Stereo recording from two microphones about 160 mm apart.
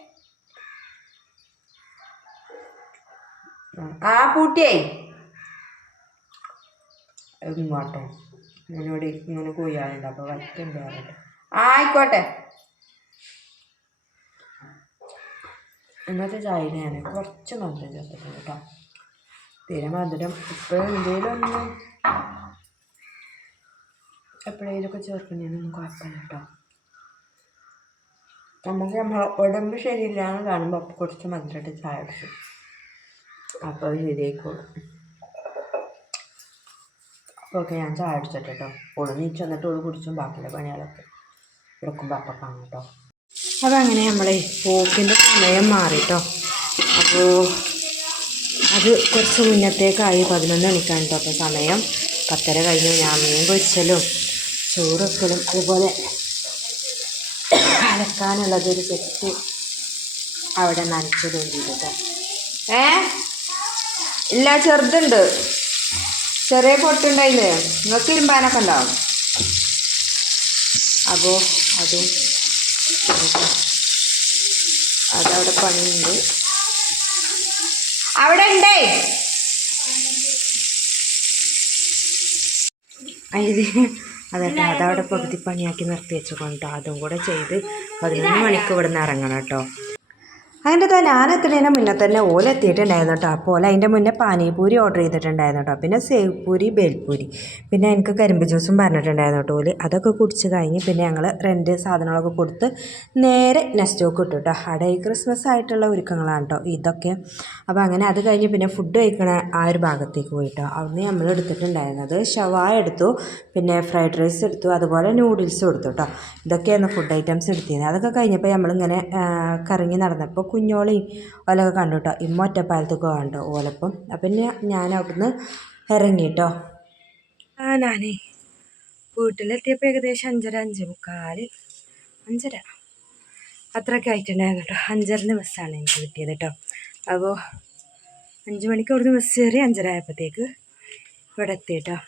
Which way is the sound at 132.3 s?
15° left (ahead or behind).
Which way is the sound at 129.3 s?
5° left (ahead or behind).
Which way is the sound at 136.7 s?
Centre (ahead or behind).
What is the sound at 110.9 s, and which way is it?
Speech, 25° right (ahead or behind).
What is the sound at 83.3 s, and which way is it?
Speech, centre (ahead or behind).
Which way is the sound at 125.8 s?
30° right (ahead or behind).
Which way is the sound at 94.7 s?
10° right (ahead or behind).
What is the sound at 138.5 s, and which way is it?
Speech, centre (ahead or behind).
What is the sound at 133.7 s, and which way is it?
Speech, centre (ahead or behind).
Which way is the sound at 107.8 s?
25° right (ahead or behind).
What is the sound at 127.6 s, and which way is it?
Speech, 5° right (ahead or behind).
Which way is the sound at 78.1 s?
15° right (ahead or behind).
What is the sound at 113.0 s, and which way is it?
A woman's voice, 15° right (ahead or behind).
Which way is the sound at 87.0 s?
Centre (ahead or behind).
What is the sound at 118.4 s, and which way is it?
A woman's voice, 15° right (ahead or behind).